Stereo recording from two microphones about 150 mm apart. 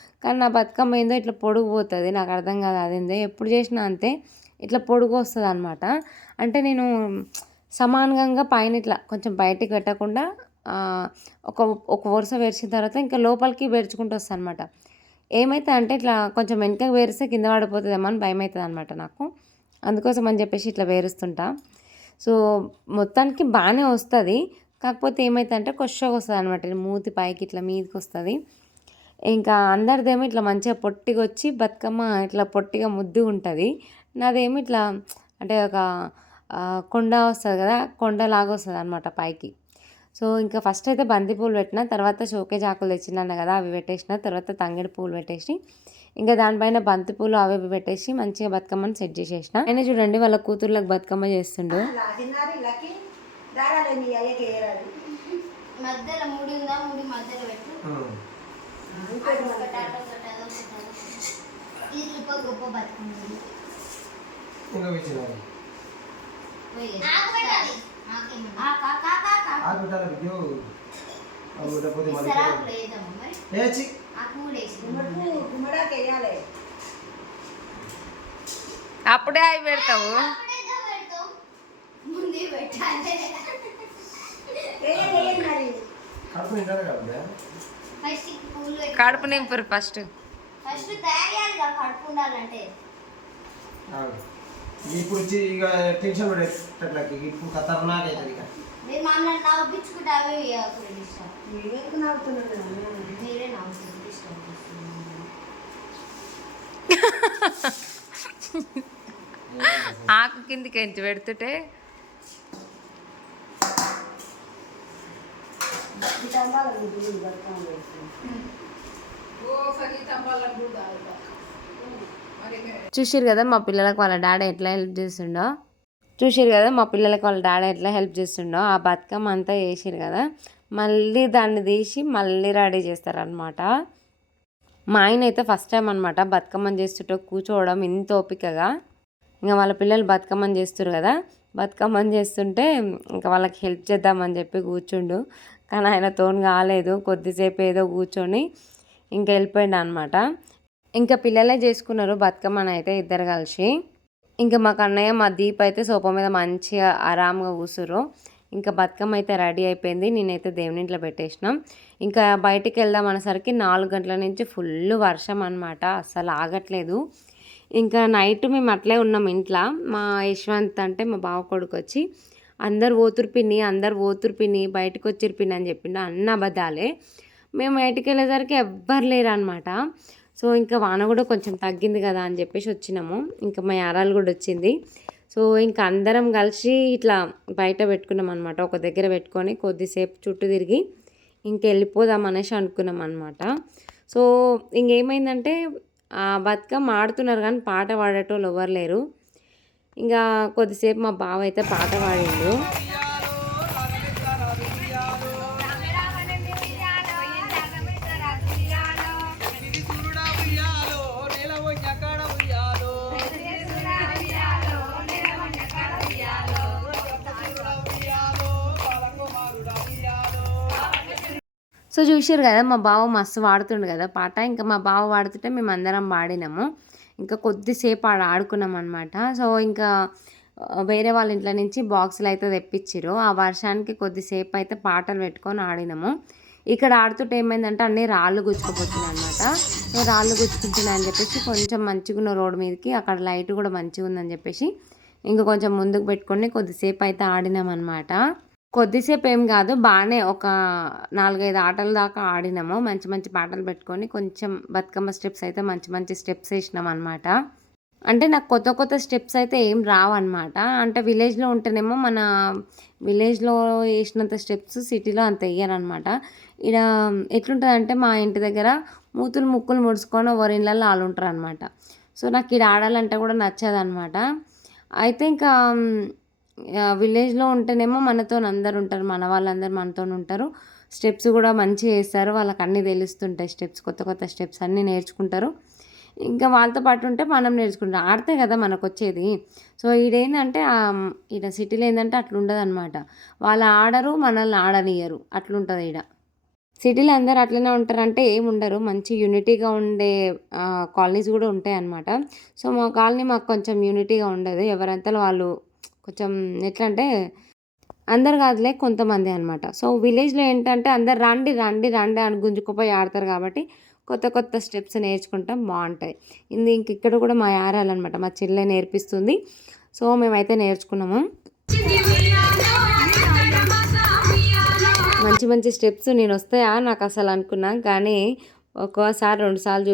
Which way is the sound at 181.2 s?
50° right (ahead or behind).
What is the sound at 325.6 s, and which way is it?
A woman's voice, 30° right (ahead or behind).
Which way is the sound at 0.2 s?
25° left (ahead or behind).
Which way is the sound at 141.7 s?
15° left (ahead or behind).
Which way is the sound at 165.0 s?
10° left (ahead or behind).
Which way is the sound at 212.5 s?
35° right (ahead or behind).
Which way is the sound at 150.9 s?
25° left (ahead or behind).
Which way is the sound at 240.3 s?
Centre (ahead or behind).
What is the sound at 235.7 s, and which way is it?
Speech, 20° left (ahead or behind).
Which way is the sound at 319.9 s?
15° left (ahead or behind).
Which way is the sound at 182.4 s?
55° right (ahead or behind).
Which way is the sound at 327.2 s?
5° left (ahead or behind).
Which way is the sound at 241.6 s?
20° left (ahead or behind).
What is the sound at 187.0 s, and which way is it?
A woman's voice, 5° right (ahead or behind).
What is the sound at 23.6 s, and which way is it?
A woman's voice, 20° left (ahead or behind).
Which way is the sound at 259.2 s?
25° left (ahead or behind).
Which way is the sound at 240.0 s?
25° left (ahead or behind).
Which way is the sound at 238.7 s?
Centre (ahead or behind).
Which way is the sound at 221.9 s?
30° left (ahead or behind).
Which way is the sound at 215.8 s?
20° right (ahead or behind).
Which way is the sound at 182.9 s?
10° right (ahead or behind).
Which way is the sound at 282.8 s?
25° left (ahead or behind).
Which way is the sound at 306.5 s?
25° left (ahead or behind).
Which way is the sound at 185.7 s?
5° right (ahead or behind).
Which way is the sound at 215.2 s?
15° right (ahead or behind).